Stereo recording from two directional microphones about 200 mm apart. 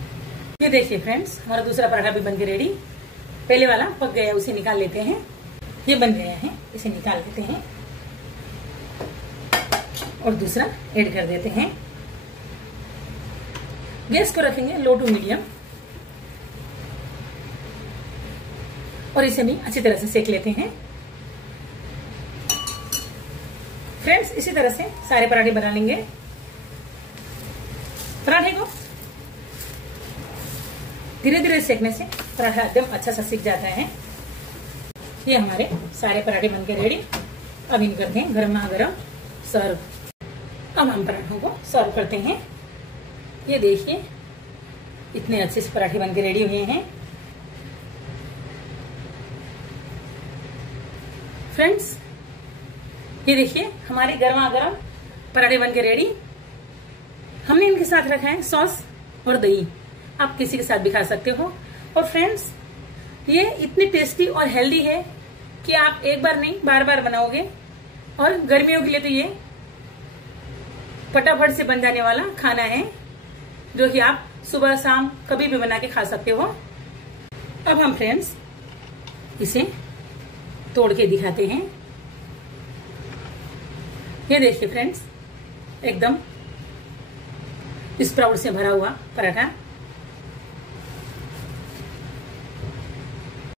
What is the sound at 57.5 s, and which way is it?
A woman's voice, 55° right (ahead or behind).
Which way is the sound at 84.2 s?
60° right (ahead or behind).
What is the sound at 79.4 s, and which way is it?
A woman's voice, 55° right (ahead or behind).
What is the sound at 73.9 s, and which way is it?
A woman's voice, 55° right (ahead or behind).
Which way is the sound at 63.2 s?
55° right (ahead or behind).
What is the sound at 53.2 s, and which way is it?
A woman's voice, 55° right (ahead or behind).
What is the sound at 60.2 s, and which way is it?
A woman's voice, 50° right (ahead or behind).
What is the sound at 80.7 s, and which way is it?
A woman's voice, 55° right (ahead or behind).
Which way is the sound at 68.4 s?
55° right (ahead or behind).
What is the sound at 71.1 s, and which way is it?
A woman's voice, 55° right (ahead or behind).